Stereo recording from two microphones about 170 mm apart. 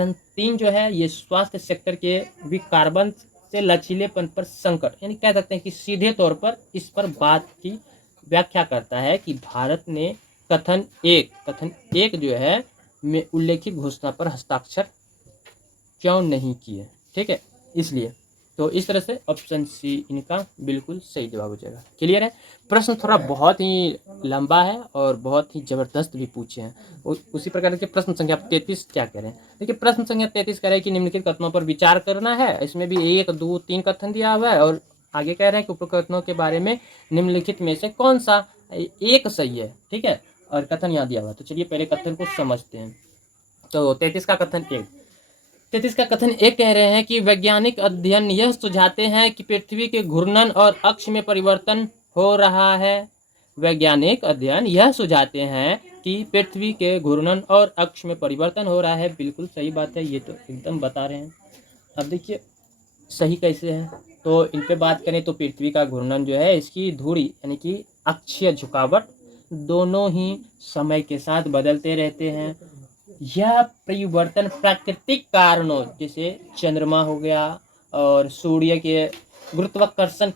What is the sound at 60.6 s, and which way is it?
Speech, 40° left (ahead or behind).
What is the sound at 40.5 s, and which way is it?
Speech, 30° left (ahead or behind).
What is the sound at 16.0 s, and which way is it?
Speech, 35° left (ahead or behind).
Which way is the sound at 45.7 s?
40° left (ahead or behind).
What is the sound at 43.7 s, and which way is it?
Speech, 25° left (ahead or behind).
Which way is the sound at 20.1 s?
40° left (ahead or behind).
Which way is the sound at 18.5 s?
35° left (ahead or behind).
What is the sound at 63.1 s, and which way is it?
Speech, 30° left (ahead or behind).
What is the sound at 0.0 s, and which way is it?
Speech, 40° left (ahead or behind).